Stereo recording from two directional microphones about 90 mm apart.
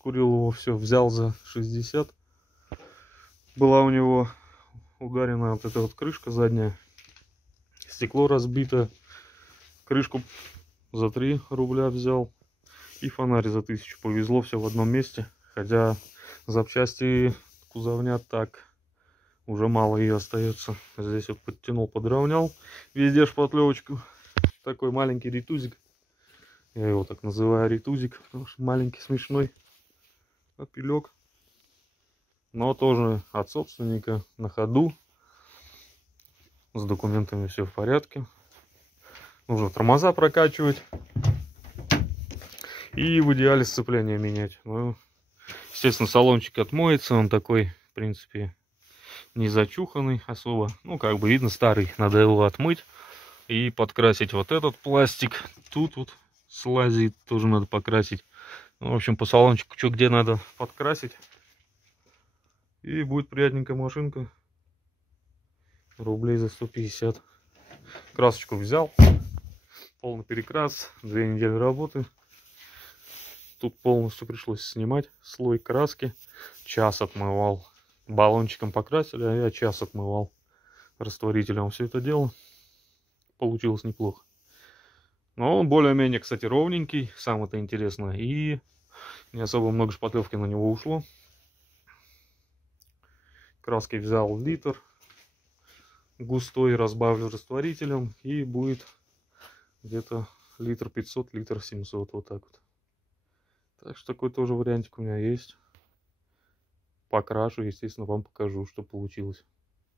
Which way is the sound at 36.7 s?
15° left (ahead or behind).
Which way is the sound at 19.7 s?
20° left (ahead or behind).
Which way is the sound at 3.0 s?
25° left (ahead or behind).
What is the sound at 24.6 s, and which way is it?
Speech, 40° left (ahead or behind).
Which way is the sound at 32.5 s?
15° left (ahead or behind).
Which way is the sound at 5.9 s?
25° left (ahead or behind).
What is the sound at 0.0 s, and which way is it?
Speech, 35° left (ahead or behind).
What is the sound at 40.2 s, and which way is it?
Speech, 55° left (ahead or behind).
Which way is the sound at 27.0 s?
40° left (ahead or behind).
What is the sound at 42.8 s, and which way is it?
Speech, 90° left.